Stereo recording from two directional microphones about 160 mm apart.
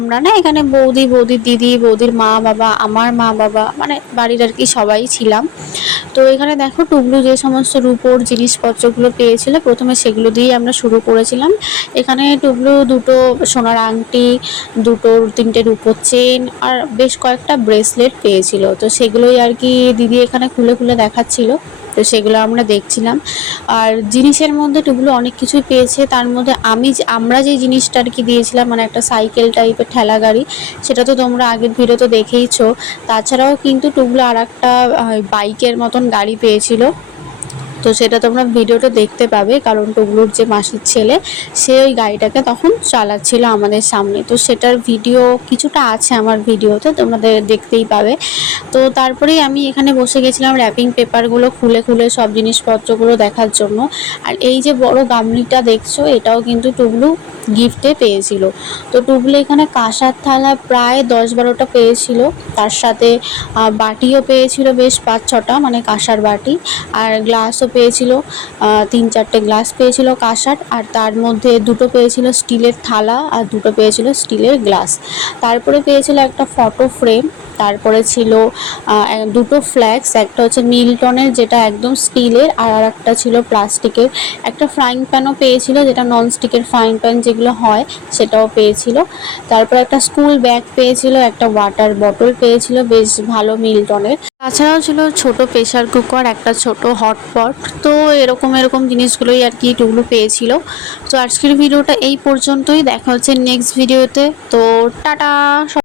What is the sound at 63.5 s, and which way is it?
Speech, 50° left (ahead or behind).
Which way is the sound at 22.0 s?
50° left (ahead or behind).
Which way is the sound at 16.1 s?
45° left (ahead or behind).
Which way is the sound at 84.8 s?
40° left (ahead or behind).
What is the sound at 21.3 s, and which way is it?
Speech, 40° left (ahead or behind).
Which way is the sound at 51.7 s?
40° left (ahead or behind).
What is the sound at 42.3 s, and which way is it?
Speech, 50° left (ahead or behind).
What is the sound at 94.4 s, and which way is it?
Speech, 65° left (ahead or behind).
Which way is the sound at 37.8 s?
50° left (ahead or behind).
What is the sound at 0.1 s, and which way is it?
A woman's voice, 60° left (ahead or behind).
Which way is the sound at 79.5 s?
30° left (ahead or behind).